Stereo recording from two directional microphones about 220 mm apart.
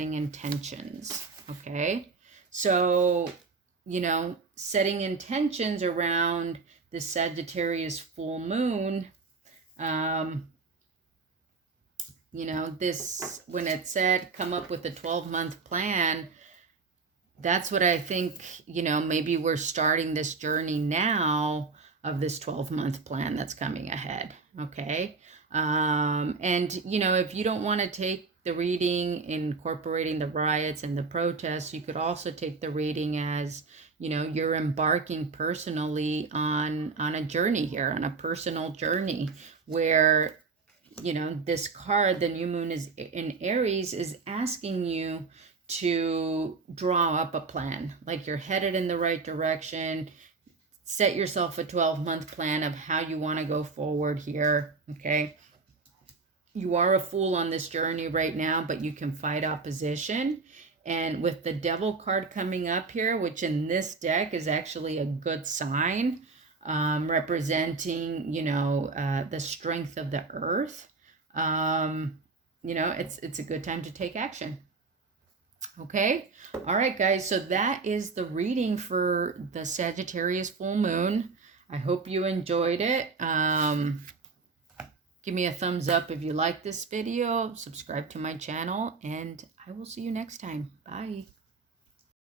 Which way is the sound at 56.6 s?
30° right (ahead or behind).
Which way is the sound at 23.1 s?
30° right (ahead or behind).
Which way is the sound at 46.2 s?
30° right (ahead or behind).